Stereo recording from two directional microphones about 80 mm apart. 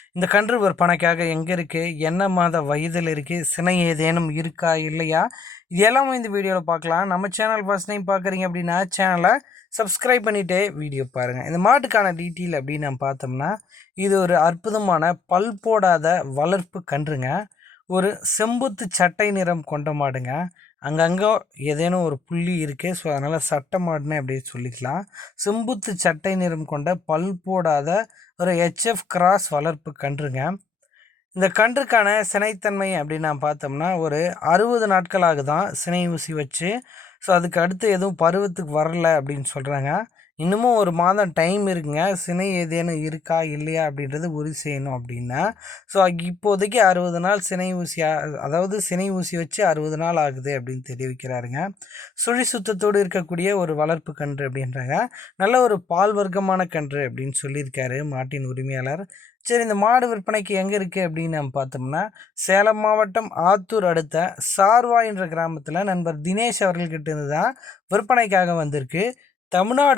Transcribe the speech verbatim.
இந்த கன்று விற்பனைக்காக எங்கே இருக்குது, என்ன மாத வயதில் இருக்குது, சினை ஏதேனும் இருக்கா இல்லையா, இது எல்லாமே இந்த வீடியோவில் பார்க்கலாம். நம்ம சேனல் ஃபர்ஸ்ட் டைம் பார்க்குறீங்க அப்படின்னா சேனலை சப்ஸ்கிரைப் பண்ணிவிட்டு வீடியோ பாருங்கள். இந்த மாட்டுக்கான டீட்டெயில் அப்படின்னு நம்ம பார்த்தோம்னா, இது ஒரு அற்புதமான பல் போடாத வளர்ப்பு கன்றுங்க. ஒரு செம்புத்து சட்டை நிறம் கொண்ட மாடுங்க. அங்கங்கே ஏதேனும் ஒரு புள்ளி இருக்குது, ஸோ அதனால் சட்டை மாடுன்னு அப்படின்னு சொல்லிக்கலாம். செம்புத்து சட்டை நிறம் கொண்ட பல் போடாத ஒரு ஹெச்எஃப் கிராஸ் வளர்ப்பு கன்றுங்க. இந்த கன்றுக்கான சினைத்தன்மை அப்படின்னு நான் பார்த்தோம்னா ஒரு அறுபது நாட்களாக தான் சினை ஊசி வச்சு, ஸோ அதுக்கு அடுத்து எதுவும் பருவத்துக்கு வரல அப்படின்னு சொல்கிறாங்க. இன்னமும் ஒரு மாதம் டைம் இருக்குங்க, சினை ஏதேனும் இருக்கா இல்லையா அப்படின்றது உறுதி செய்யணும் அப்படின்னா. ஸோ இப்போதைக்கு அறுபது நாள் சினை ஊசியாக, அதாவது சினை ஊசி வச்சு அறுபது நாள் ஆகுது அப்படின்னு தெரிவிக்கிறாருங்க. சுழி சுத்தத்தோடு இருக்கக்கூடிய ஒரு வளர்ப்பு கன்று அப்படின்றாங்க. நல்ல ஒரு பால் வர்க்கமான கன்று அப்படின்னு சொல்லியிருக்காரு மாட்டின் உரிமையாளர். சரி, இந்த மாடு விற்பனைக்கு எங்கே இருக்குது அப்படின்னு நம்ம பார்த்தோம்னா, சேலம் மாவட்டம் ஆத்தூர் அடுத்த சார்வா என்ற கிராமத்தில் நண்பர் தினேஷ் அவர்கள்கிட்ட இருந்து தான் விற்பனைக்காக வந்திருக்கு. தமிழ்நாடு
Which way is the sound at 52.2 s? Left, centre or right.
Right.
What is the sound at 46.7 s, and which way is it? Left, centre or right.
Speech, right.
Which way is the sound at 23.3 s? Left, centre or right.
Right.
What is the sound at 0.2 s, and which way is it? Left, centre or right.
Speech, right.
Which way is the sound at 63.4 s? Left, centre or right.
Right.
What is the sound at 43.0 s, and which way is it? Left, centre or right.
Speech, right.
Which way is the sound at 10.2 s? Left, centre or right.
Right.